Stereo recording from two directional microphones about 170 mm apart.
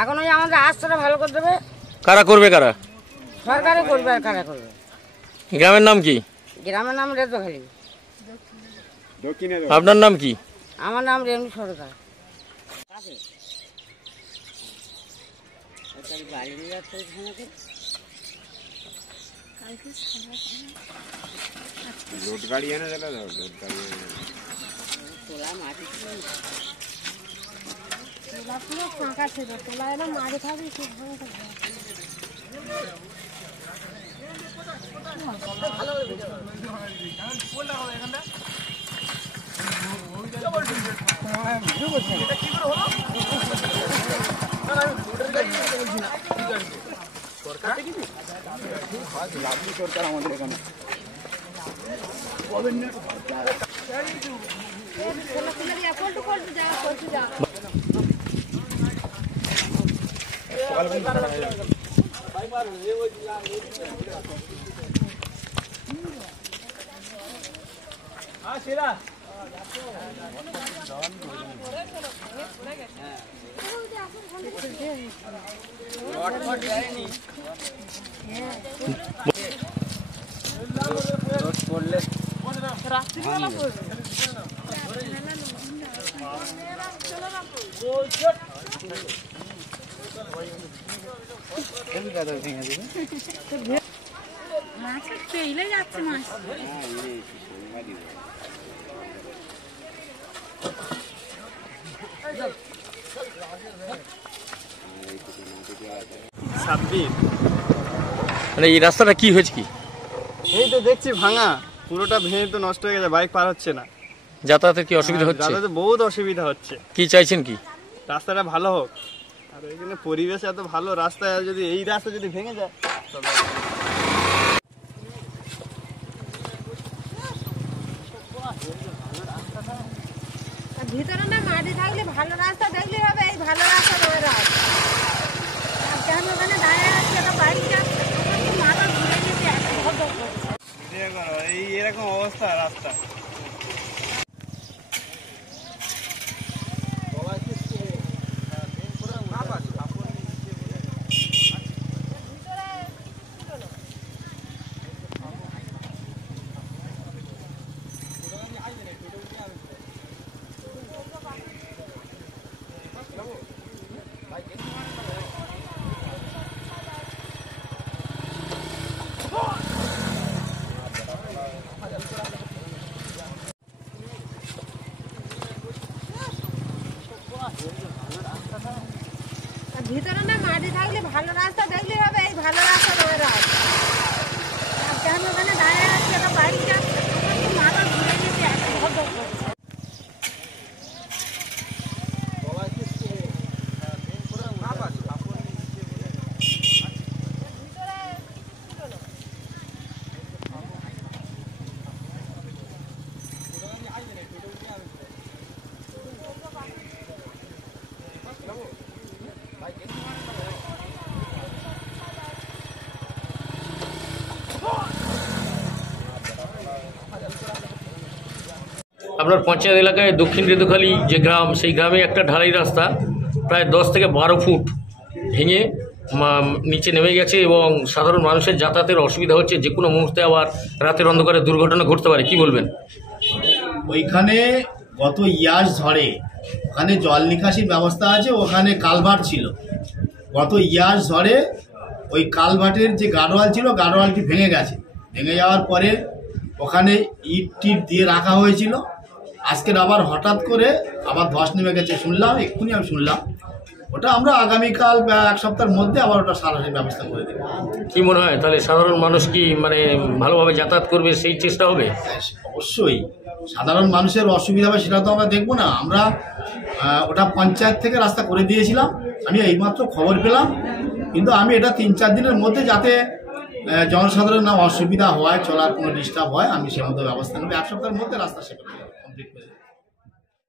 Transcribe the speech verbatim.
এখন ওই আমাদের রাস্তাটা ভালো করে দেবে। কারা করবে? কারা? সরকারে করবে। আর কারা করবে? গ্রামের নাম কি? গ্রামের নাম রেজখালি। আপনার নাম কি? আমার নাম রেণু সরকার। বাড়ি নিয়ে যাচ্ছে লোড গাড়ি এনে দিলে দাও। লোড গাড়ি তোলা মাটি তোলা পুরো ফাঁকা ছিল। তোলা এনে মাটি থাকবে খুব ভালো সরকার আমাদের এখানে মাছ পেলে যাচ্ছে মাছ। মানে এই রাস্তাটা কি হয়েছে? কি এই তো দেখছি ভাঙা, পুরোটা ভেঙে তো নষ্ট হয়ে গেছে, বাইক পার হচ্ছে না। যাতায়াতের কি অসুবিধা হচ্ছে? যাতায়াতে বহুত অসুবিধা হচ্ছে। কি চাইছেন? কি রাস্তাটা ভালো হোক। আর এখানে পরিবেশ এত ভালো, রাস্তায় যদি এই রাস্তা যদি ভেঙে যায় ভিতরে না মাটি থাকলে ভালো রাস্তা দেখলে হবে। এই ভালো রাস্তা নয়, রাস্তা কেন ওখানে দাঁড়িয়ে আছে একটা বাইক যাচ্ছে, মাথা ঘুরে গেছে এই এরকম অবস্থা রাস্তা। ভিতরে না মাটি থাকলে ভালো রাস্তা দেখলে হবে। এই ভালো রাস্তা নয়, রাস্তা কেন ওখানে দাঁড়িয়ে আছে একটা বাইক যাচ্ছে, মাথা ঘুরে গেছে আপনার পঞ্চায়েত এলাকায় দক্ষিণ রেদুখালী যে গ্রাম, সেই গ্রামে একটা ঢালাই রাস্তা প্রায় দশ থেকে বারো ফুট ভেঙে নিচে নেমে গেছে এবং সাধারণ মানুষের যাতায়াতের অসুবিধা হচ্ছে। যে কোনো মুহূর্তে আবার রাতের অন্ধকারে দুর্ঘটনা ঘটতে পারে, কি বলবেন? ওইখানে গত ইয়াস ঝড়ে ওখানে জল নিকাশির ব্যবস্থা আছে, ওখানে কালভার্ট ছিল। গত ইয়াস ঝড়ে ওই কালভার্টের যে গাডোয়াল ছিল, গাডোয়ালটি ভেঙে গেছে। ভেঙে যাওয়ার পরে ওখানে ইট টিট দিয়ে রাখা হয়েছিল। আজকের আবার হঠাৎ করে আবার ধস নেমে গেছে শুনলাম, এক্ষুনি আমি শুনলাম। ওটা আমরা আগামীকাল বা এক সপ্তাহের মধ্যে আবার ওটা সারানোর ব্যবস্থা করে দেবো। কি মনে হয় তাহলে সাধারণ মানুষ কি মানে ভালোভাবে যাতায়াত করবে, সেই চেষ্টা হবে? অবশ্যই সাধারণ মানুষের অসুবিধা হবে সেটা তো আমরা দেখবো না। আমরা ওটা পঞ্চায়েত থেকে রাস্তা করে দিয়েছিলাম, আমি এইমাত্র খবর পেলাম। কিন্তু আমি এটা তিন চার দিনের মধ্যে যাতে জনসাধারণ না অসুবিধা হয়, চলার কোনো ডিস্টার্ব হয়, আমি সে মতো ব্যবস্থা নেব। এক সপ্তাহের মধ্যে রাস্তা সে কমপ্লিট করে দেবো।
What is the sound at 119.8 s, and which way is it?
Speech, centre (ahead or behind).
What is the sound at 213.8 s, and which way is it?
Vehicle, centre (ahead or behind).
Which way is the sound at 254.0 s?
Centre (ahead or behind).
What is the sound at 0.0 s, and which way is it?
A man's voice, centre (ahead or behind).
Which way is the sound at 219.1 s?
5° left (ahead or behind).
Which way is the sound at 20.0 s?
90° left.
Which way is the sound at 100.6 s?
Centre (ahead or behind).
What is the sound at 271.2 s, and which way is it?
A man's voice, centre (ahead or behind).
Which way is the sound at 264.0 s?
Centre (ahead or behind).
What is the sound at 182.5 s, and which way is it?
Vehicle, 20° left (ahead or behind).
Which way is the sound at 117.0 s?
5° left (ahead or behind).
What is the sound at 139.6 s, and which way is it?
Vehicle, 30° left (ahead or behind).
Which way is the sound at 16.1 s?
40° left (ahead or behind).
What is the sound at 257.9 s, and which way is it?
A man's voice, 15° left (ahead or behind).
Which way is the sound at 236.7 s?
Centre (ahead or behind).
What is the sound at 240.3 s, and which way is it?
A man's voice, centre (ahead or behind).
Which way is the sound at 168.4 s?
Centre (ahead or behind).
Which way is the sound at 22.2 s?
35° left (ahead or behind).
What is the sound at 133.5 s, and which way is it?
Vehicle, 20° left (ahead or behind).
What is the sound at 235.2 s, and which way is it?
A man's voice, centre (ahead or behind).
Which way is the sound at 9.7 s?
Centre (ahead or behind).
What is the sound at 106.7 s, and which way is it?
A man's voice, centre (ahead or behind).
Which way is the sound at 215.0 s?
15° right (ahead or behind).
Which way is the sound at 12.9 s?
40° left (ahead or behind).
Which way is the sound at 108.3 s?
Centre (ahead or behind).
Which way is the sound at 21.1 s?
5° left (ahead or behind).